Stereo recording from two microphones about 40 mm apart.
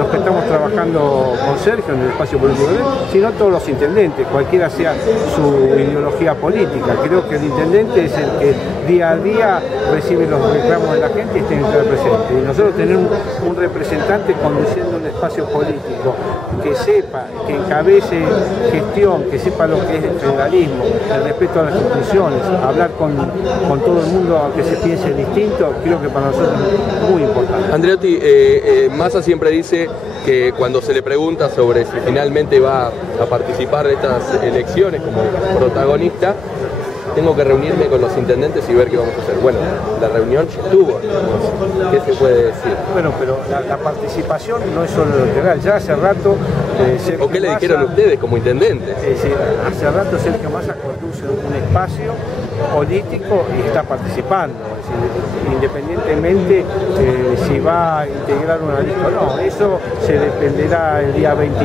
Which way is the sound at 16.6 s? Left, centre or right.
Centre.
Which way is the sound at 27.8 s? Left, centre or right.
Centre.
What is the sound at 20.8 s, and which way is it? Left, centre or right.
A man's voice, centre.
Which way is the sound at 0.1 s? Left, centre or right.
Centre.